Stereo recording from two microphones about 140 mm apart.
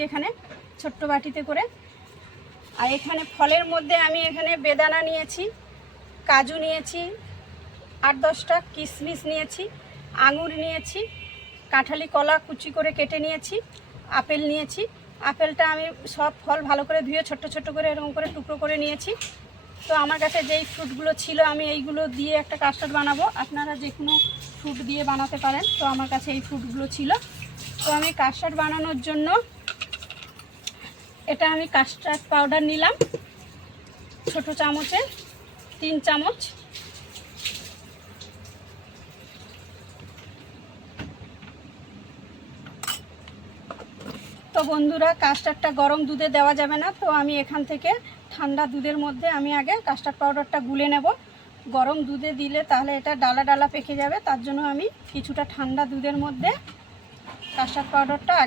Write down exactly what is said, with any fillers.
এখানে ছোট্ট বাটিতে করে। আর এখানে ফলের মধ্যে আমি এখানে বেদানা নিয়েছি, কাজু নিয়েছি আট দশটা, কিশমিশ নিয়েছি, আঙুর নিয়েছি, কাঁঠালি কলা কুচি করে কেটে নিয়েছি, আপেল নিয়েছি। আপেলটা আমি সব ফল ভালো করে ধুয়ে ছোট্ট ছোট্ট করে এরকম করে টুকরো করে নিয়েছি। তো আমার কাছে যেই ফ্রুটগুলো ছিল আমি এইগুলো দিয়ে একটা কাস্টার্ড বানাবো, আপনারা যে কোনো ফ্রুট দিয়ে বানাতে পারেন। তো আমার কাছে এই ফ্রুটগুলো ছিল। তো আমি কাস্টার্ড বানানোর জন্য এটা আমি কাস্টার্ড পাউডার নিলাম ছোট চামচে তিন চামচ, তো বন্ধুরা কাস্টার্ডটা গরম দুধে দেওয়া যাবে না, তো আমি এখান থেকে ঠান্ডা দুধের মধ্যে আমি আগে কাস্টার্ড পাউডারটা গুলে নেব। গরম দুধে দিলে তাহলে এটা ডালা ডালা পেকে যাবে, তার জন্য আমি কিছুটা ঠান্ডা দুধের মধ্যে কাস্টার্ড পাউডারটা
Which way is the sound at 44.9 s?
30° left (ahead or behind).